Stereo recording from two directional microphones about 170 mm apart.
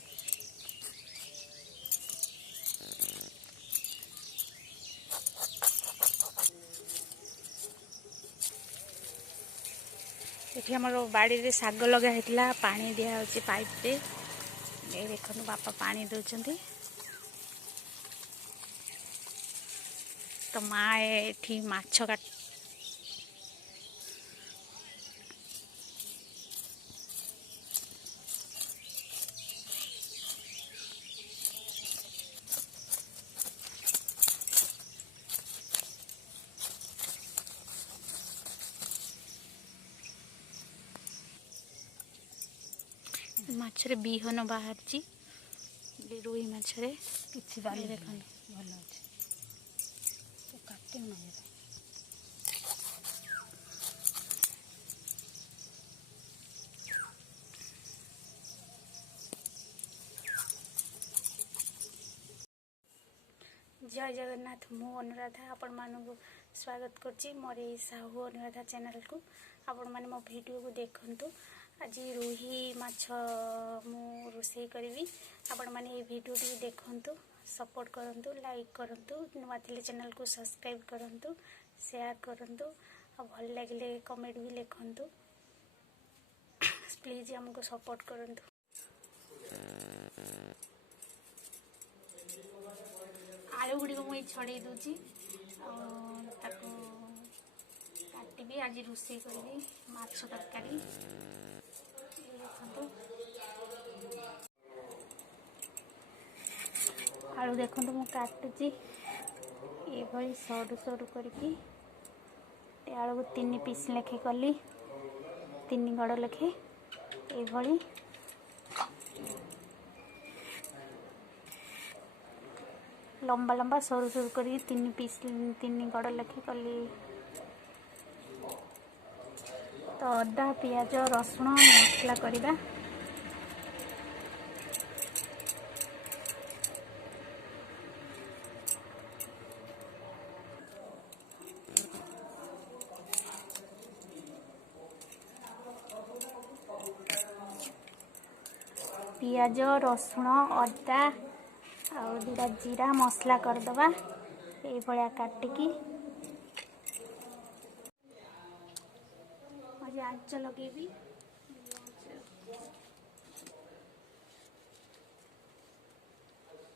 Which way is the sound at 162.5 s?
35° right (ahead or behind).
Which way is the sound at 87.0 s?
10° right (ahead or behind).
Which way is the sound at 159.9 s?
15° right (ahead or behind).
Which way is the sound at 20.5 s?
Centre (ahead or behind).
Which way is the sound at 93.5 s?
Centre (ahead or behind).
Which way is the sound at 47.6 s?
Centre (ahead or behind).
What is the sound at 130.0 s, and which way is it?
A woman's voice, 10° right (ahead or behind).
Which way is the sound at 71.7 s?
10° right (ahead or behind).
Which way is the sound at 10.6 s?
5° right (ahead or behind).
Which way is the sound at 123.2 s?
5° left (ahead or behind).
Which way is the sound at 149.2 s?
Centre (ahead or behind).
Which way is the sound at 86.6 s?
10° right (ahead or behind).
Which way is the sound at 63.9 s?
10° right (ahead or behind).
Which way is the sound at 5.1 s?
Centre (ahead or behind).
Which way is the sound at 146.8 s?
15° left (ahead or behind).